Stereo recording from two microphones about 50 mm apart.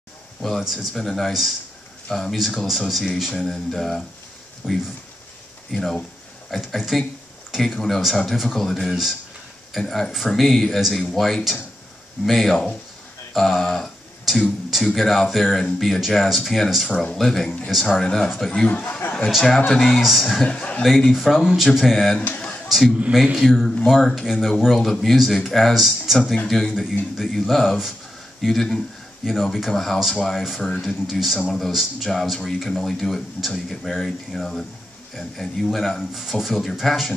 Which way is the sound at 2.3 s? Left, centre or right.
Centre.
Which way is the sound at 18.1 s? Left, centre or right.
Centre.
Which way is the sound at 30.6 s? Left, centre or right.
Centre.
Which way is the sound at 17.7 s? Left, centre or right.
Centre.